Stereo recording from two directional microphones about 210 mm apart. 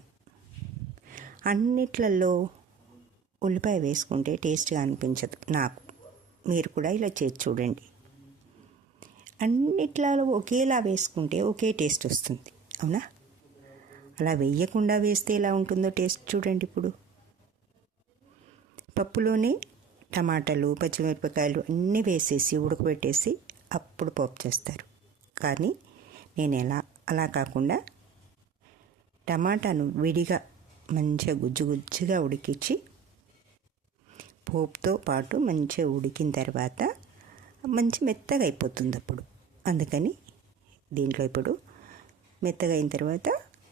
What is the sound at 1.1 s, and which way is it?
Speech, 40° right (ahead or behind).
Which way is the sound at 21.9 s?
40° right (ahead or behind).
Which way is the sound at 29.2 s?
45° right (ahead or behind).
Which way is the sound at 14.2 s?
45° right (ahead or behind).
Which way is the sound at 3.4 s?
35° right (ahead or behind).